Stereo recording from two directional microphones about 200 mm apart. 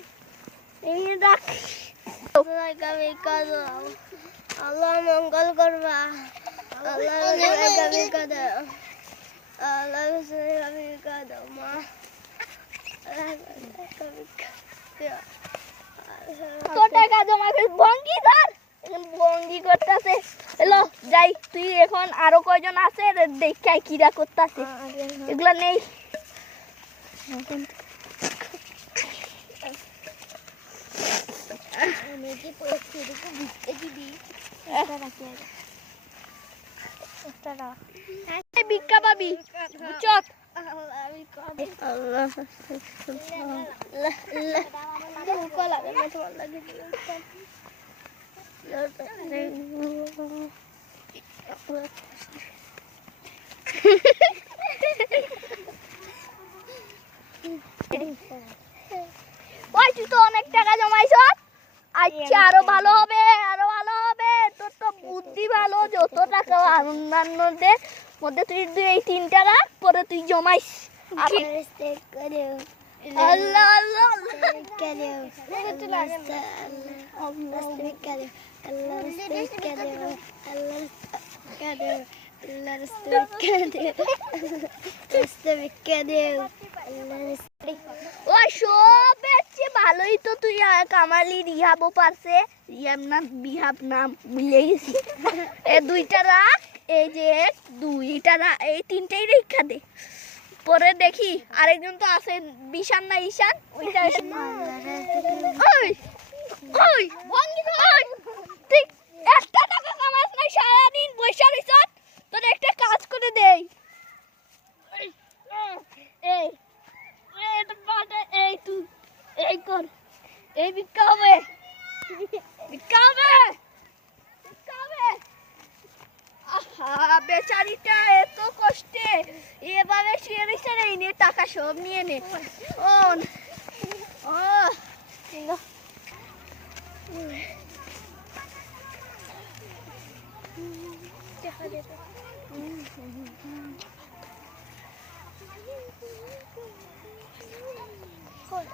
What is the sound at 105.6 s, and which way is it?
Speech, 45° left (ahead or behind).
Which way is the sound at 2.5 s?
45° left (ahead or behind).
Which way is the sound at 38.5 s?
30° left (ahead or behind).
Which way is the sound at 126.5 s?
30° left (ahead or behind).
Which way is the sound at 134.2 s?
55° left (ahead or behind).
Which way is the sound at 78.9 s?
35° left (ahead or behind).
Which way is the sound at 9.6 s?
40° left (ahead or behind).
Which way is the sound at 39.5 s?
40° left (ahead or behind).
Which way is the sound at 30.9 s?
25° left (ahead or behind).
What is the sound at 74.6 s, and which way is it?
Speech, 20° left (ahead or behind).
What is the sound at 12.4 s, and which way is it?
Dog, 35° left (ahead or behind).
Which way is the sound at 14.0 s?
35° left (ahead or behind).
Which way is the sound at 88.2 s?
60° left (ahead or behind).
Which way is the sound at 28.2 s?
5° left (ahead or behind).